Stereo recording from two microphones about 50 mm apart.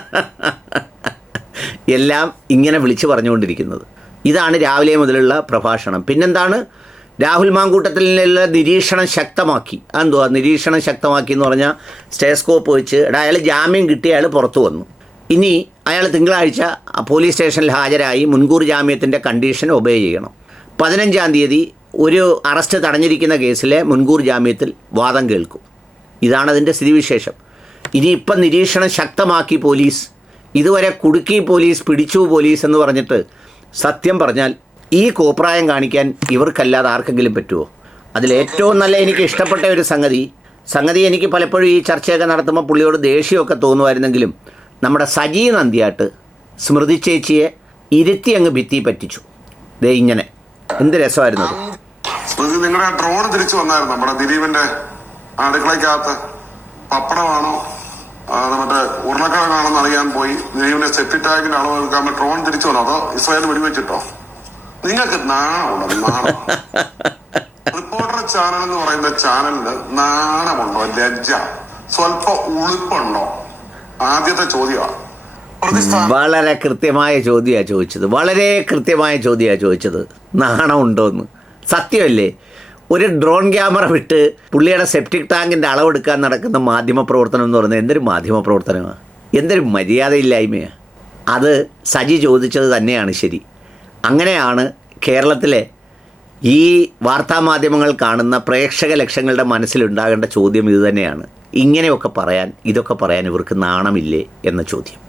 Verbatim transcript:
എല്ലാം ഇങ്ങനെ വിളിച്ചു പറഞ്ഞുകൊണ്ടിരിക്കുന്നത്. ഇതാണ് രാവിലെ മുതലുള്ള പ്രഭാഷണം. പിന്നെന്താണ്, രാഹുൽ മാങ്കൂട്ടത്തിലുള്ള നിരീക്ഷണം ശക്തമാക്കി. അതെന്തുവാ നിരീക്ഷണം ശക്തമാക്കി എന്ന് പറഞ്ഞാൽ സ്റ്റേസ്കോപ്പ് വെച്ച് എടാ അയാൾ ജാമ്യം കിട്ടി, അയാൾ പുറത്തു വന്നു. ഇനി അയാൾ തിങ്കളാഴ്ച പോലീസ് സ്റ്റേഷനിൽ ഹാജരായി മുൻകൂർ ജാമ്യത്തിൻ്റെ കണ്ടീഷൻ ഒബേ ചെയ്യണം. പതിനഞ്ചാം തീയതി ഒരു അറസ്റ്റ് തടഞ്ഞിരിക്കുന്ന കേസിലെ മുൻകൂർ ജാമ്യത്തിൽ വാദം കേൾക്കും. ഇതാണ് അതിൻ്റെ സ്ഥിതിവിശേഷം. ഇനിയിപ്പം നിരീക്ഷണം ശക്തമാക്കി പോലീസ്. ഇതുവരെ കുടുക്കി പോലീസ്, പിടിച്ചു പോലീസ് എന്ന് പറഞ്ഞിട്ട് സത്യം പറഞ്ഞാൽ ഈ കോപ്രായം കാണിക്കാൻ ഇവർക്കല്ലാതെ ആർക്കെങ്കിലും പറ്റുമോ? അതിലേറ്റവും നല്ല എനിക്ക് ഇഷ്ടപ്പെട്ട ഒരു സംഗതി സംഗതി എനിക്ക് പലപ്പോഴും ഈ ചർച്ചയൊക്കെ നടത്തുമ്പോൾ പുള്ളിയോട് ദേഷ്യമൊക്കെ തോന്നുമായിരുന്നെങ്കിലും നമ്മുടെ സജി നന്ദിയാട്ട് സ്മൃതി ചേച്ചിയെ ഇരുത്തി അങ്ങ് ഭിത്തി പറ്റിച്ചു. ദേ ഇങ്ങനെ എന്ത് രസമായിരുന്നു. നിങ്ങളുടെ ഡ്രോൺ തിരിച്ചു വന്നായിരുന്നു നമ്മുടെ ദിലീപിന്റെ അടുക്കളയ്ക്കകത്ത്. പപ്പടമാണോ മറ്റേ ഉരുളക്കിഴങ്ങാണെന്ന് അറിയാൻ പോയി ദിലീപിന്റെ സെപ്റ്റിക് ടാങ്കിന്റെ അളവ് എടുക്കാൻ ഡ്രോൺ തിരിച്ചു വന്നോ അതോ ഇസ്രായേൽ വെടിവെച്ചിട്ടോ? നിങ്ങൾക്ക് നാണമുണ്ടോ? നാണം. റിപ്പോർട്ടർ ചാനൽ എന്ന് പറയുന്ന ചാനലിന് നാണമുണ്ടോ? ലജ്ജ, സ്വല്പം ഉളുപ്പുണ്ടോ? ആദ്യത്തെ ചോദ്യമാണ്. വളരെ കൃത്യമായ ചോദ്യമാണ് ചോദിച്ചത്. വളരെ കൃത്യമായ ചോദ്യമാണ് ചോദിച്ചത്. നാണമുണ്ടോന്ന്. സത്യമല്ലേ? ഒരു ഡ്രോൺ ക്യാമറ വിട്ട് പുള്ളിയുടെ സെപ്റ്റിക് ടാങ്കിൻ്റെ അളവെടുക്കാൻ നടക്കുന്ന മാധ്യമപ്രവർത്തനം എന്ന് പറയുന്നത് എന്തൊരു മാധ്യമപ്രവർത്തനമാണ്, എന്തൊരു മര്യാദയില്ലായ്മയാണ്. അത് സജി ചോദിച്ചത് തന്നെയാണ് ശരി. അങ്ങനെയാണ് കേരളത്തിലെ ഈ വാർത്താമാധ്യമങ്ങൾ കാണുന്ന പ്രേക്ഷക ലക്ഷങ്ങളുടെ മനസ്സിലുണ്ടാകേണ്ട ചോദ്യം ഇത് തന്നെയാണ്. ഇങ്ങനെയൊക്കെ പറയാൻ, ഇതൊക്കെ പറയാൻ ഇവർക്ക് നാണമില്ലേ എന്ന ചോദ്യം.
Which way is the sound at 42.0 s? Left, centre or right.
Centre.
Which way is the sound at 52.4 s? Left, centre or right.
Right.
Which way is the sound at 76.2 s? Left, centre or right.
Centre.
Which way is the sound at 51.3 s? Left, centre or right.
Right.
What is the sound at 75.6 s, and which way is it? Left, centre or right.
Speech, centre.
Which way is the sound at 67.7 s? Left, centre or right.
Right.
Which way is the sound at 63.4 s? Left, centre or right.
Right.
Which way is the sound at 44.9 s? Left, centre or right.
Centre.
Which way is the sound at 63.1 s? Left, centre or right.
Right.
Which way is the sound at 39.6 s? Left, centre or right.
Centre.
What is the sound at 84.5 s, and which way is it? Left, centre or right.
Speech, centre.